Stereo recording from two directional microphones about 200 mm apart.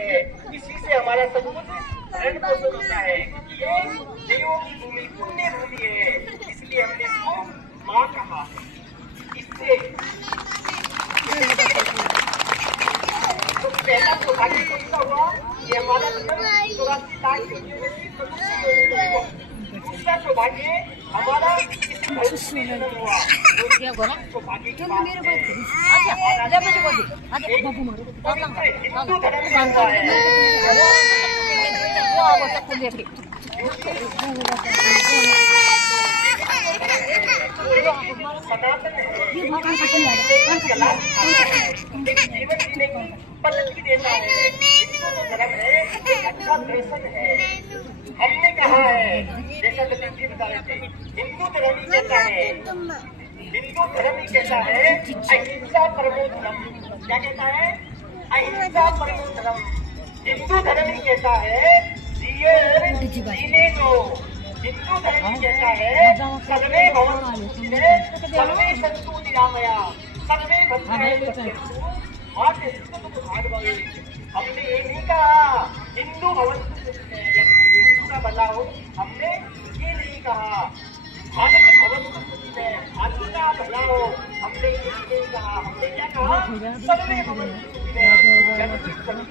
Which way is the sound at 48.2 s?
50° right (ahead or behind).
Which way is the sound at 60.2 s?
35° right (ahead or behind).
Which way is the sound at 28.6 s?
30° right (ahead or behind).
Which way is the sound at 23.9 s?
35° right (ahead or behind).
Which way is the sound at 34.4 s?
50° right (ahead or behind).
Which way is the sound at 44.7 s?
45° right (ahead or behind).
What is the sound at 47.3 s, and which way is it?
Vehicle, 50° right (ahead or behind).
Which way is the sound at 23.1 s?
50° right (ahead or behind).